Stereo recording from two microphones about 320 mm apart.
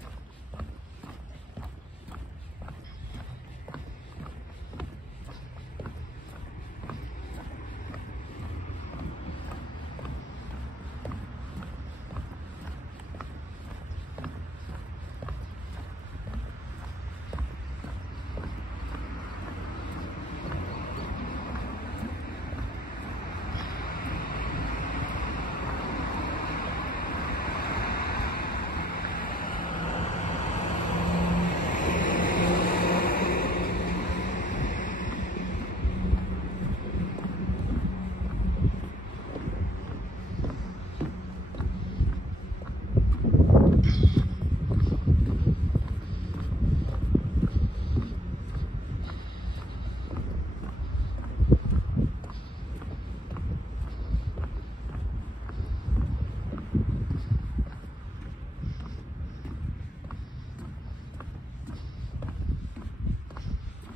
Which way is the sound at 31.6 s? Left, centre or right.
Left.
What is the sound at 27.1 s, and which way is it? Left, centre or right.
Vehicle, left.